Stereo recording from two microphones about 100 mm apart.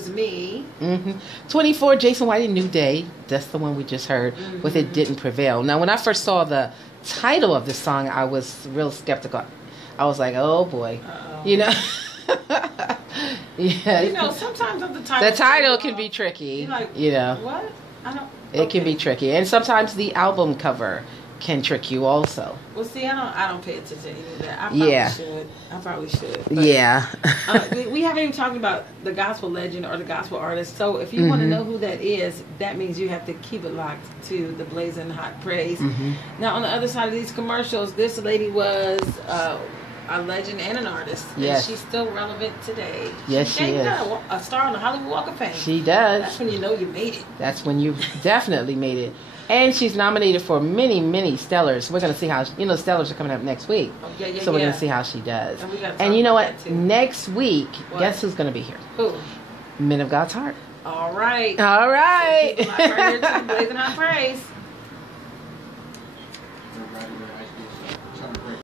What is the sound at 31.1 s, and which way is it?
A woman's voice, 30° left (ahead or behind).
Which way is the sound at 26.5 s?
35° left (ahead or behind).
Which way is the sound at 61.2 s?
5° left (ahead or behind).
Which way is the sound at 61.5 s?
15° right (ahead or behind).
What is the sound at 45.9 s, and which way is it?
A woman's voice, 15° right (ahead or behind).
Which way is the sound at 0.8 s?
Centre (ahead or behind).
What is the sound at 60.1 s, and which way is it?
Speech, 20° right (ahead or behind).